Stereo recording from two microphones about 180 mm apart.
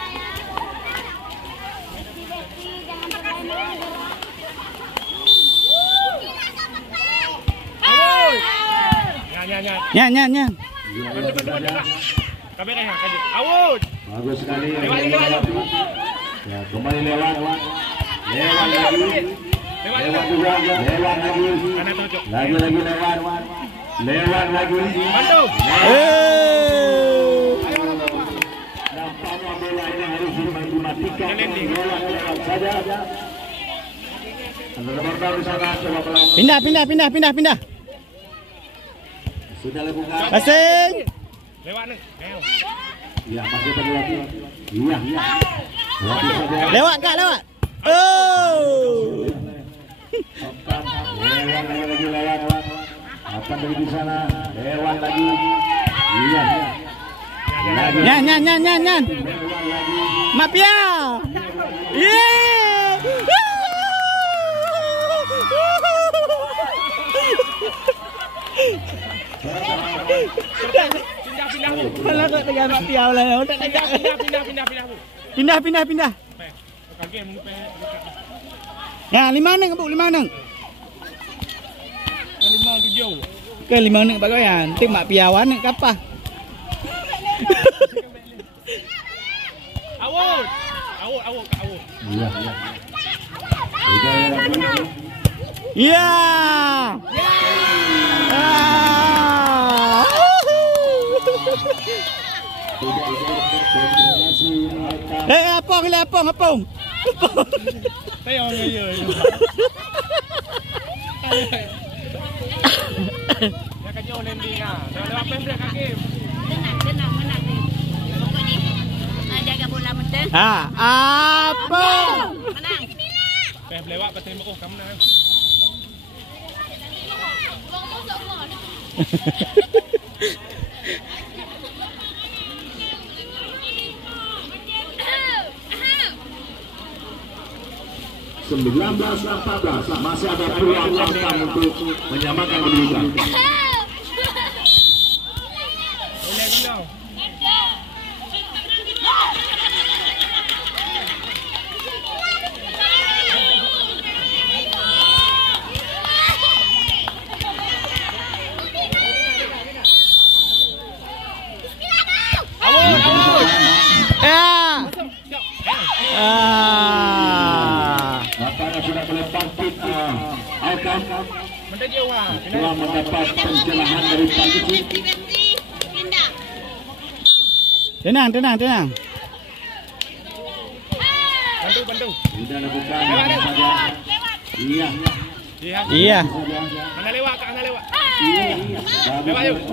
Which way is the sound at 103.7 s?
45° right (ahead or behind).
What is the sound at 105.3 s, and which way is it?
Speech, 45° right (ahead or behind).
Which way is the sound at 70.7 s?
45° right (ahead or behind).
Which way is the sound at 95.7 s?
40° right (ahead or behind).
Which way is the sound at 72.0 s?
60° right (ahead or behind).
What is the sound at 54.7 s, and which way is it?
Speech, 10° right (ahead or behind).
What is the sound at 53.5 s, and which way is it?
Speech, centre (ahead or behind).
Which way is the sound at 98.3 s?
30° right (ahead or behind).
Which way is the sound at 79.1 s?
50° right (ahead or behind).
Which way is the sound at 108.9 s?
35° right (ahead or behind).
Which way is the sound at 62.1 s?
35° right (ahead or behind).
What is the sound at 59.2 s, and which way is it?
Speech, 15° right (ahead or behind).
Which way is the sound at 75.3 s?
30° right (ahead or behind).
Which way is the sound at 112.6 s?
25° right (ahead or behind).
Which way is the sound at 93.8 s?
25° right (ahead or behind).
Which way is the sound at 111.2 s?
30° right (ahead or behind).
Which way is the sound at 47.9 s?
40° right (ahead or behind).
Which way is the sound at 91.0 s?
90° right.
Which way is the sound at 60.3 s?
35° right (ahead or behind).